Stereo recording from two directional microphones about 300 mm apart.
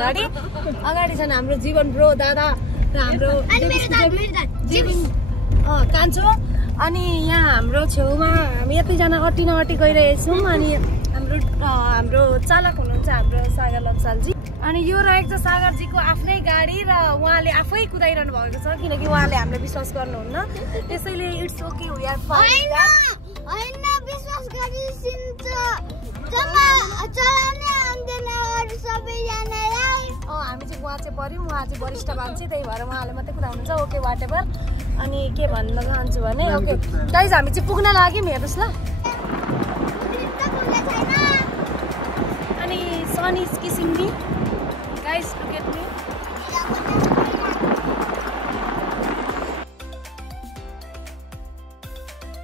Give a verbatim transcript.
अगाडि अगाडि छन् हाम्रो जीवन ब्रो दादा र हाम्रो जीवन कान्छो अनि यहाँ हाम्रो छेउमा हामी यतिजना अट्टी नअट्टी गइरहेछौँ अनि हाम्रो हाम्रो चालक हुनुहुन्छ हाम्रो सागर लम्सालजी अनि यो रहेको छ सागरजीको आफ्नै गाडी र उहाँले आफै कुदाइरहनु भएको छ किनकि उहाँले हामीलाई विश्वास गर्नुहुन्न त्यसैले it's okay we are fine हैन विश्वास गरिसिन्छ जम्मा चलाउने आउँदैन अरु सबैजनालाई अ हामी चाहिँ उहाँ चाहिँ पर्यौं उहाँ चाहिँ वरिष्ठ मान्छे त्यही भएर उहाँले मात्रै कुदाउनुहुन्छ ओके व्हाटएभर अनि के भन्न चाहन्छु भने ओके गाइस हामी चाहिँ पुग्न लाग्यौं हेर्नुस् ल अनि सन is kissing me guys look at me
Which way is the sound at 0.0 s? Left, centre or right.
Centre.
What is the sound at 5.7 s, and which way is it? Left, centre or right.
Speech, centre.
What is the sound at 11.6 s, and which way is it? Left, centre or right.
Speech, right.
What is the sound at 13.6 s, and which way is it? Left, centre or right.
Speech, right.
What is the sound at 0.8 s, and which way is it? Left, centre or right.
Speech, centre.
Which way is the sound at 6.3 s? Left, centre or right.
Centre.